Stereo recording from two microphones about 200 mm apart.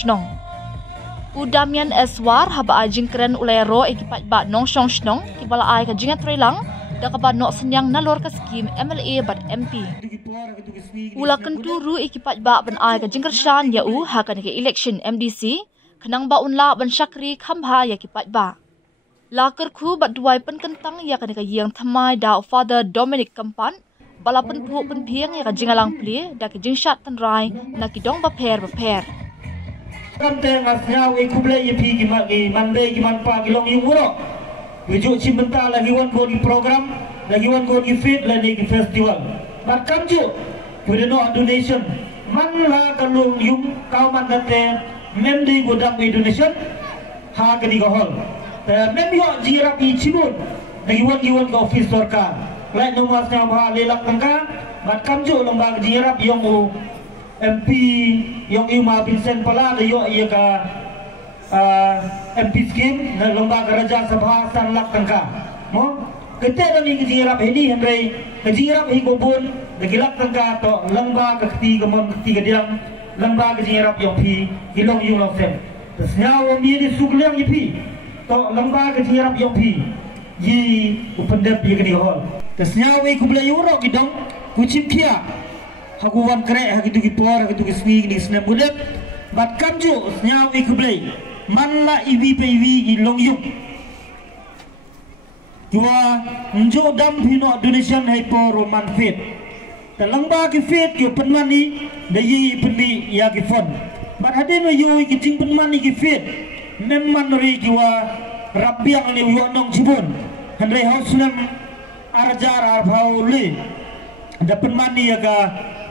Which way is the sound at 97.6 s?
50° left (ahead or behind).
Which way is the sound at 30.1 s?
55° left (ahead or behind).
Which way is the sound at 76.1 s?
60° left (ahead or behind).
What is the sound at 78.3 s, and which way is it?
A man's voice, 60° left (ahead or behind).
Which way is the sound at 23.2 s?
10° left (ahead or behind).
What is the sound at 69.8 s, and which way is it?
A man's voice, 60° left (ahead or behind).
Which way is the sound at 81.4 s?
55° left (ahead or behind).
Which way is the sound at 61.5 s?
60° left (ahead or behind).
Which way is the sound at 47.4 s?
60° left (ahead or behind).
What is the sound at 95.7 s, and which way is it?
A man's voice, 50° left (ahead or behind).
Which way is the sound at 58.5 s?
60° left (ahead or behind).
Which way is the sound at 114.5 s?
60° left (ahead or behind).